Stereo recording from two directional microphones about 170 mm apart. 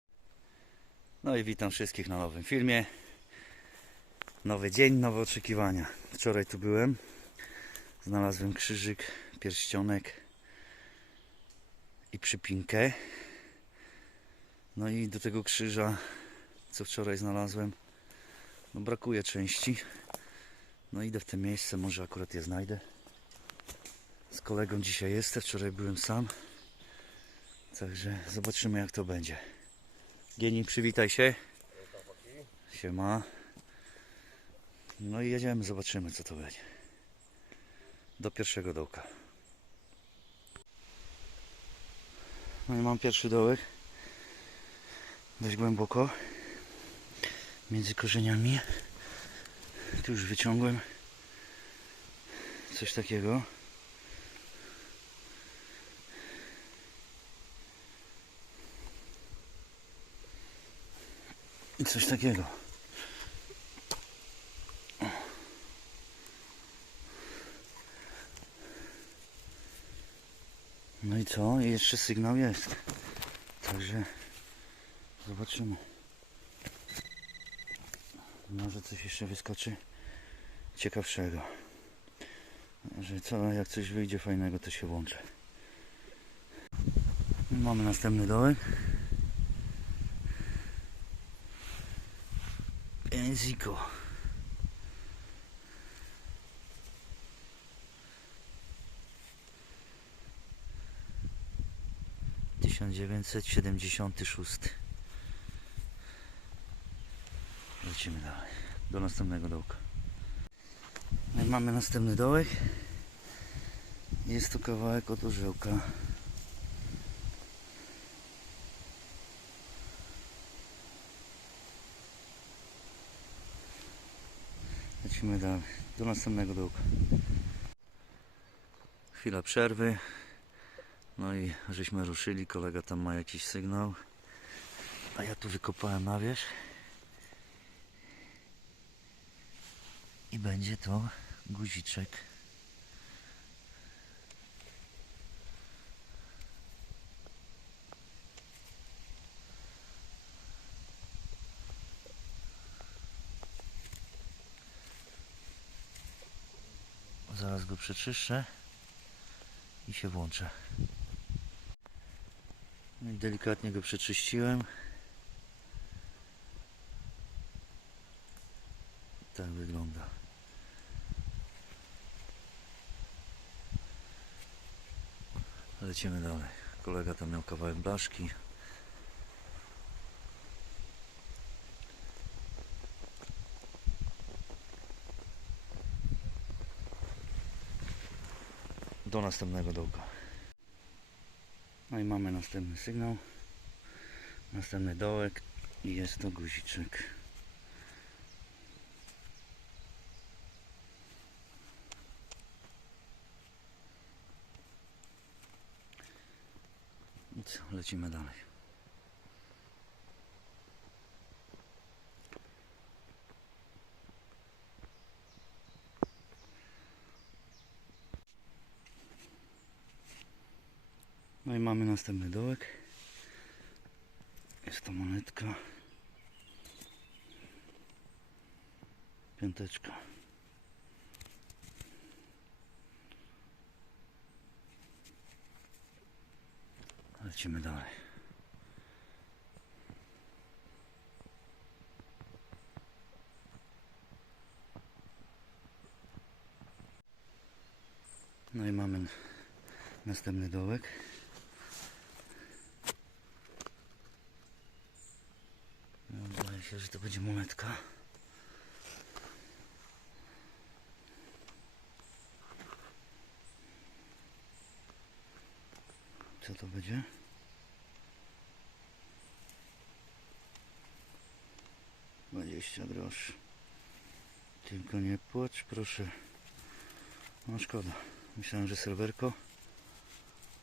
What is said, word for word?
No i witam wszystkich na nowym filmie. Nowy dzień, nowe oczekiwania. Wczoraj tu byłem. Znalazłem krzyżyk, pierścionek i przypinkę. No i do tego krzyża, co wczoraj znalazłem, no brakuje części. No idę w te miejsce, może akurat je znajdę. Z kolegą dzisiaj jestem, wczoraj byłem sam. Także zobaczymy, jak to będzie. Gieni, przywitaj się. Siema. No i jedziemy, zobaczymy, co to będzie. Do pierwszego dołka. No i mam pierwszy dołek. Dość głęboko. Między korzeniami. Tu już wyciągłem coś takiego. I coś takiego. No i co? I jeszcze sygnał jest. Także zobaczymy. Może coś jeszcze wyskoczy ciekawszego. Że co, jak coś wyjdzie fajnego, to się włączę. Mamy następny dołek. Pędziko. tysiąc dziewięćset siedemdziesiąty szósty. Lecimy dalej. Do następnego dołka. No i mamy następny dołek. Jest to kawałek od orzełka. Lecimy dalej. Do następnego dołka. Chwila przerwy. No i żeśmy ruszyli. Kolega tam ma jakiś sygnał. A ja tu wykopałem na wierzch. I będzie to guziczek. Zaraz go przeczyszczę i się włączę. No i delikatnie go przeczyściłem. Tak wygląda. Lecimy dalej. Kolega tam miał kawałek blaszki. Do następnego dołka. No i mamy następny sygnał. Następny dołek i jest to guziczek. I co? Lecimy dalej. No i mamy następny dołek. Jest to monetka. Piąteczka. Lecimy dalej. No i mamy następny dołek. Wydaje się, że to będzie monetka. Co to będzie? dwadzieścia groszy. Tylko nie płacz, proszę. No szkoda. Myślałem, że sreberko.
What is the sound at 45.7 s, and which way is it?
Speech, centre (ahead or behind).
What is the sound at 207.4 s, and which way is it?
Speech, 10° left (ahead or behind).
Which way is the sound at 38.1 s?
5° left (ahead or behind).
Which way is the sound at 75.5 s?
40° right (ahead or behind).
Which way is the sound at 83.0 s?
Centre (ahead or behind).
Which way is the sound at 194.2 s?
5° left (ahead or behind).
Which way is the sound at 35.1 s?
Centre (ahead or behind).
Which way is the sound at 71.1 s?
10° left (ahead or behind).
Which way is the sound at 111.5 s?
5° left (ahead or behind).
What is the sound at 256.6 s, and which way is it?
Speech, 5° left (ahead or behind).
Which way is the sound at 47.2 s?
10° left (ahead or behind).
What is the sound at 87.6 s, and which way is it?
Speech, 5° right (ahead or behind).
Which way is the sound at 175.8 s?
Centre (ahead or behind).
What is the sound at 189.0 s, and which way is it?
Speech, 10° left (ahead or behind).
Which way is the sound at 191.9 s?
Centre (ahead or behind).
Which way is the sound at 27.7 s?
5° right (ahead or behind).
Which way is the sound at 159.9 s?
5° left (ahead or behind).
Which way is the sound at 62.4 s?
10° left (ahead or behind).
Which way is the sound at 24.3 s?
20° left (ahead or behind).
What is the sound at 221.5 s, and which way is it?
Speech, 10° left (ahead or behind).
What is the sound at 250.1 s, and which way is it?
Speech, 10° left (ahead or behind).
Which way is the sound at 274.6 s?
Centre (ahead or behind).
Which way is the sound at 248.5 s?
10° left (ahead or behind).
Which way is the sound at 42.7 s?
30° left (ahead or behind).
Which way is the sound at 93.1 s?
5° left (ahead or behind).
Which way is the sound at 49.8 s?
10° left (ahead or behind).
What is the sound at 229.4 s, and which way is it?
Speech, 5° left (ahead or behind).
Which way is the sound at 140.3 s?
5° left (ahead or behind).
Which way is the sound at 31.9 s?
10° left (ahead or behind).